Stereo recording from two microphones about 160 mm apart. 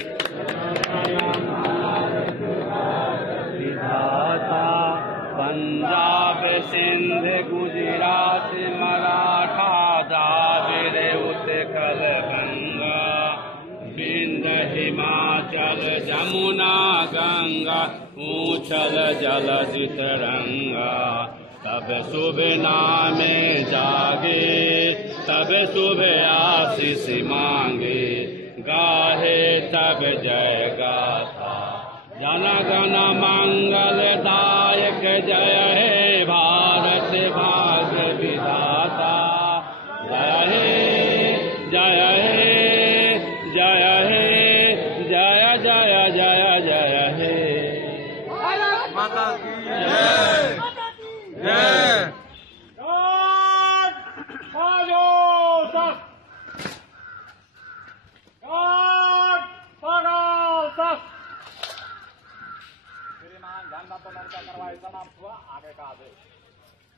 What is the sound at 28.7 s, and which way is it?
Mantra, 50° right (ahead or behind).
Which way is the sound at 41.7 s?
55° right (ahead or behind).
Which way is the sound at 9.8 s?
60° right (ahead or behind).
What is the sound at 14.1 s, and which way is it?
Music, 60° right (ahead or behind).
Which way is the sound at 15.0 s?
55° right (ahead or behind).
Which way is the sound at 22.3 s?
50° right (ahead or behind).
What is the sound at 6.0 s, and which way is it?
Mantra, 55° right (ahead or behind).